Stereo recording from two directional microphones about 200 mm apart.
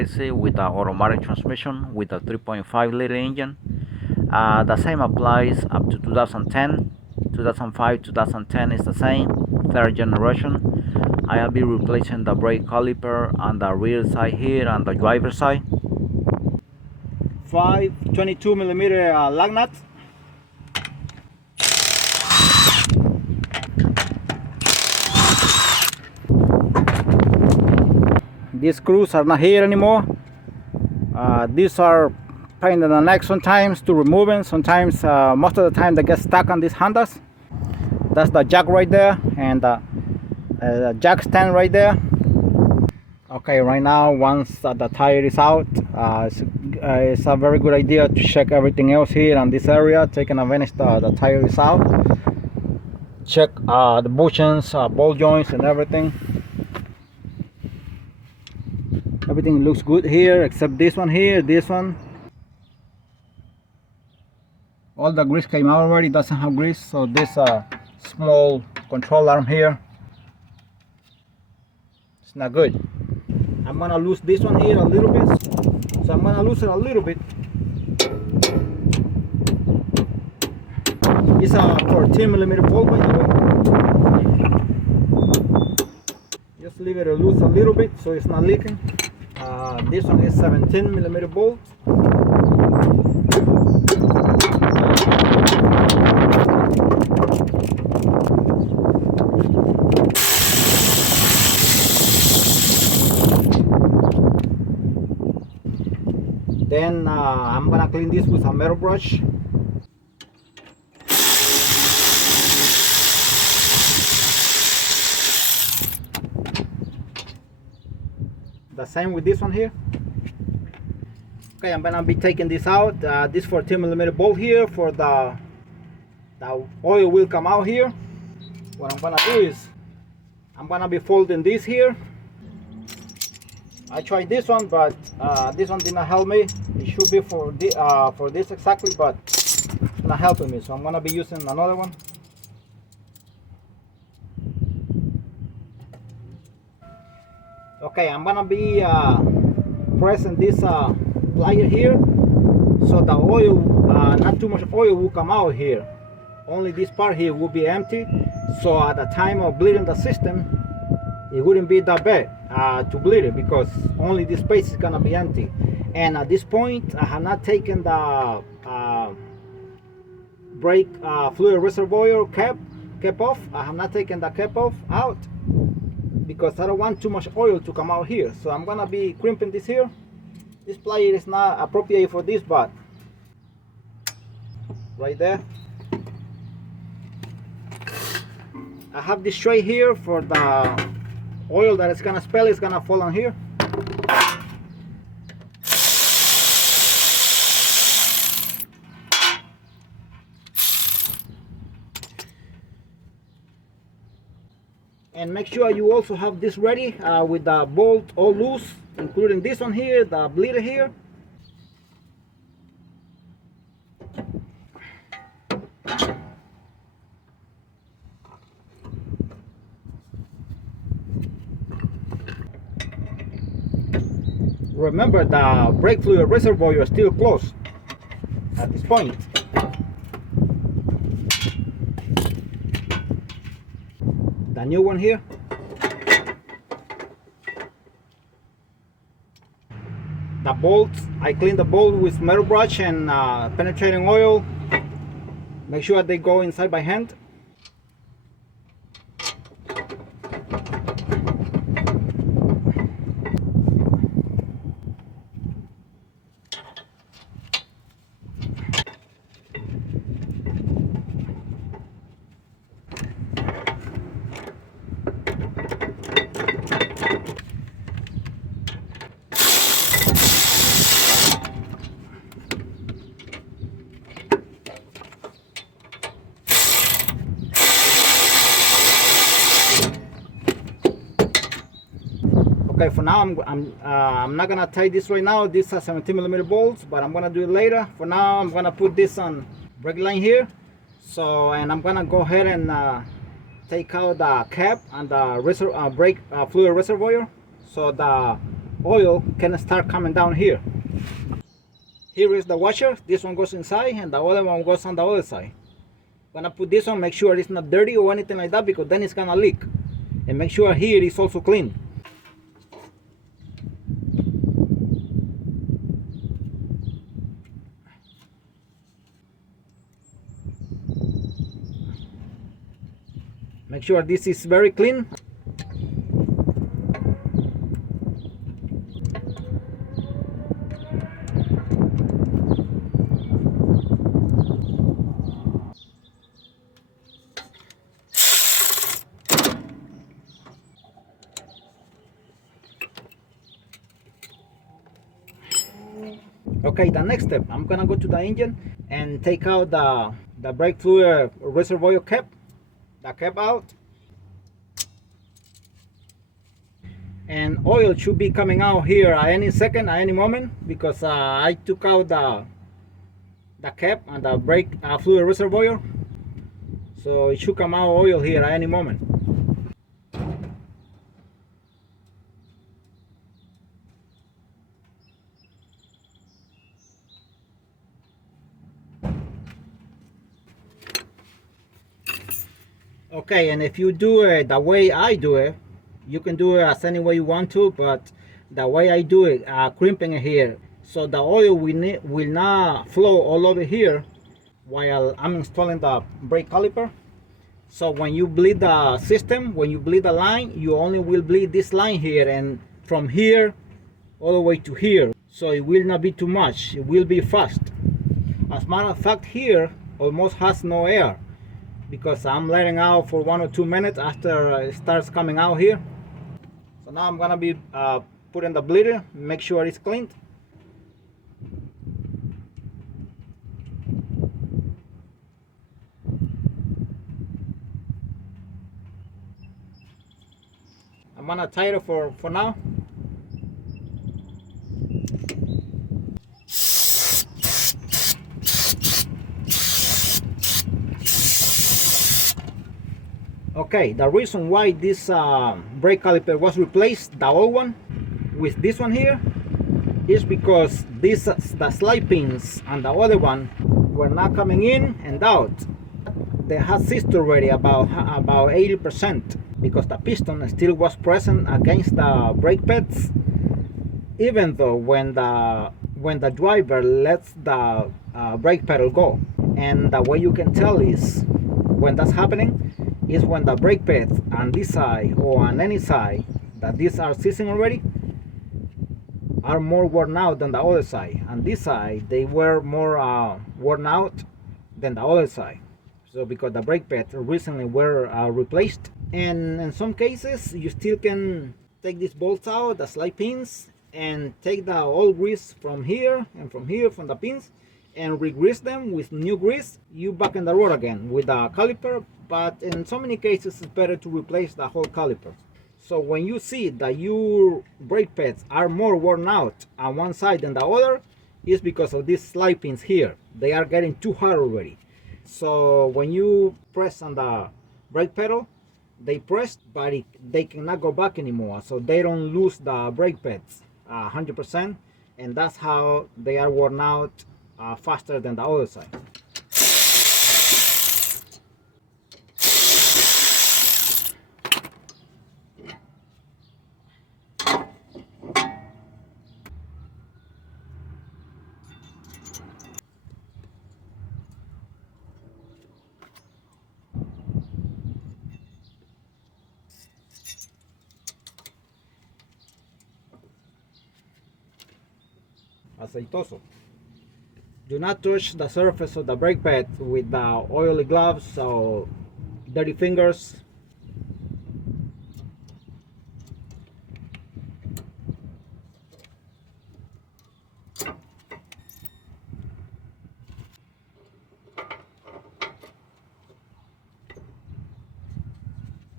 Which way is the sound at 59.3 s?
15° left (ahead or behind).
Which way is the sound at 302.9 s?
45° left (ahead or behind).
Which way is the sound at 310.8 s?
45° left (ahead or behind).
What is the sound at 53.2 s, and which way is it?
Speech, 5° right (ahead or behind).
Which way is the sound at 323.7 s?
45° left (ahead or behind).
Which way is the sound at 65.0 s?
20° left (ahead or behind).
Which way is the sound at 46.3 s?
10° left (ahead or behind).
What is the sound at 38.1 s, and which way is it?
Speech, centre (ahead or behind).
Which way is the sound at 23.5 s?
10° left (ahead or behind).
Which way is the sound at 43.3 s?
20° left (ahead or behind).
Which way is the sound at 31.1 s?
5° right (ahead or behind).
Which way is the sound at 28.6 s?
Centre (ahead or behind).